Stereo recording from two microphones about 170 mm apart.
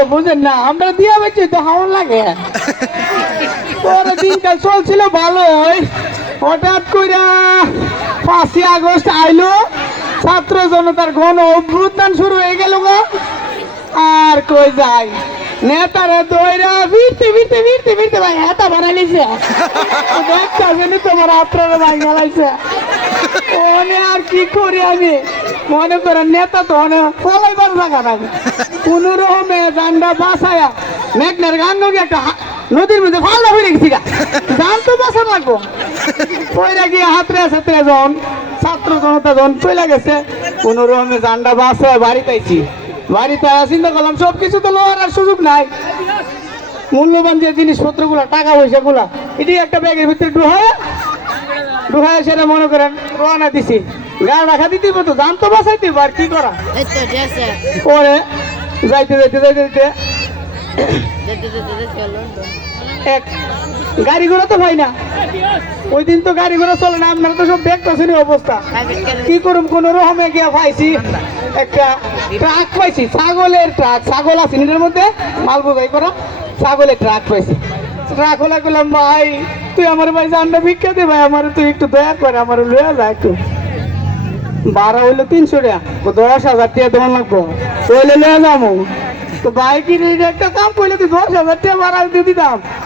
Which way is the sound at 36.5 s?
20° left (ahead or behind).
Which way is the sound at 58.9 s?
45° left (ahead or behind).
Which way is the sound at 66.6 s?
60° left (ahead or behind).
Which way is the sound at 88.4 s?
25° left (ahead or behind).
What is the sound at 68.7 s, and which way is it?
Speech, 25° right (ahead or behind).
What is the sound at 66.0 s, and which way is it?
A man's voice, 40° left (ahead or behind).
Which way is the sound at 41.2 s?
25° left (ahead or behind).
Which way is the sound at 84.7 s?
25° left (ahead or behind).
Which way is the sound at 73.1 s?
40° left (ahead or behind).